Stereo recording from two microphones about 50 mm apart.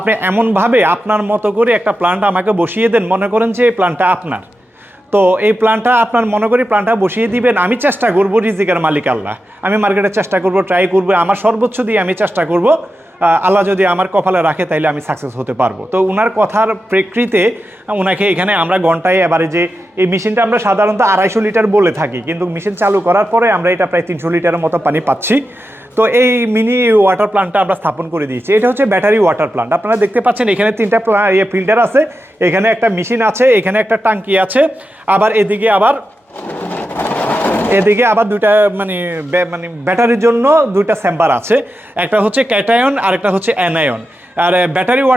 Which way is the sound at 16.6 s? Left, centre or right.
Right.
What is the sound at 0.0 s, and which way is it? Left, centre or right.
Speech, right.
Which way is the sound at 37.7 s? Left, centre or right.
Right.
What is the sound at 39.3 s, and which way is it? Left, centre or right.
A man's voice, right.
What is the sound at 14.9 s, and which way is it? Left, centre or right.
Speech, right.